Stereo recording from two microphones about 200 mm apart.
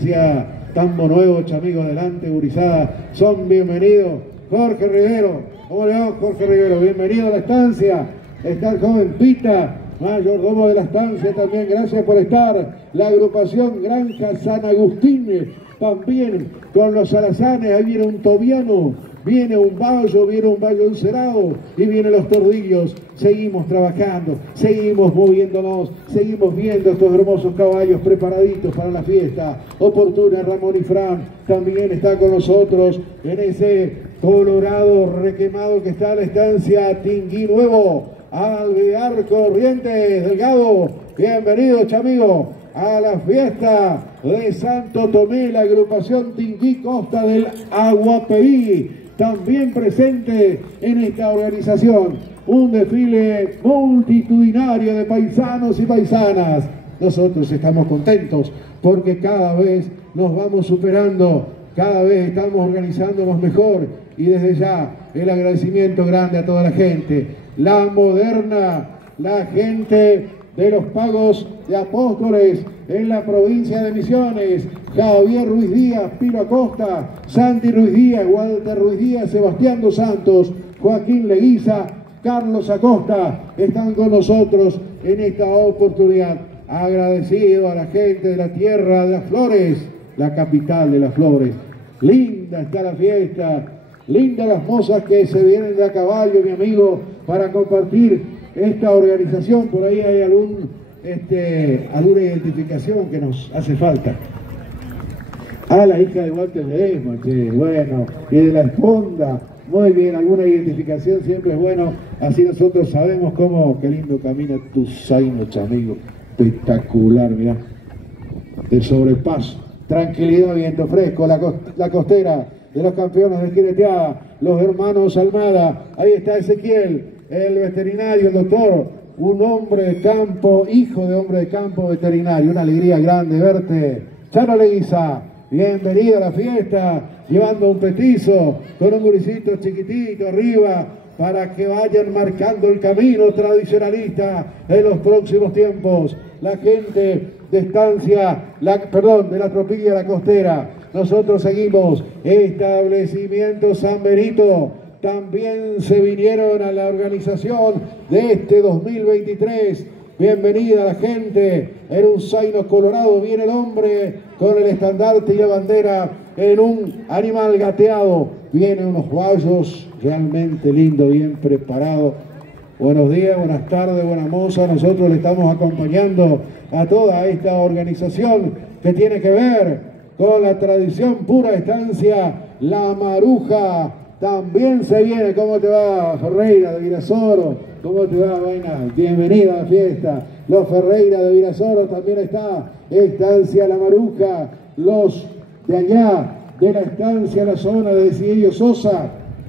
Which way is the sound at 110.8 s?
15° left (ahead or behind).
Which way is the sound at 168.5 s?
20° left (ahead or behind).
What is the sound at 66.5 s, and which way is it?
A man's voice, 55° left (ahead or behind).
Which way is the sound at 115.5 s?
20° left (ahead or behind).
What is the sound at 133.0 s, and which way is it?
A man's voice, 20° left (ahead or behind).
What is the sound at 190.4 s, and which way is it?
A man's voice, 15° left (ahead or behind).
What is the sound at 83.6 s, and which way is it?
A man's voice, 15° left (ahead or behind).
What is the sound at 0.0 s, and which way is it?
A man's voice, 40° left (ahead or behind).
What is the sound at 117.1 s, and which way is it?
Speech, 35° right (ahead or behind).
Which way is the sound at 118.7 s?
40° right (ahead or behind).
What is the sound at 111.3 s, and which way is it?
A man's voice, 35° left (ahead or behind).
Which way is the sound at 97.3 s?
5° right (ahead or behind).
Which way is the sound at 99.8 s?
35° left (ahead or behind).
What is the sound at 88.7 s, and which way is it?
A man's voice, 45° left (ahead or behind).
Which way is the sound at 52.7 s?
5° right (ahead or behind).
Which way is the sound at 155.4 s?
35° left (ahead or behind).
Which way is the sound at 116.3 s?
20° right (ahead or behind).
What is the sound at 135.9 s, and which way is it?
A man's voice, 20° left (ahead or behind).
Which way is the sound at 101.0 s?
50° left (ahead or behind).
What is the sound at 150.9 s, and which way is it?
A man's voice, 5° left (ahead or behind).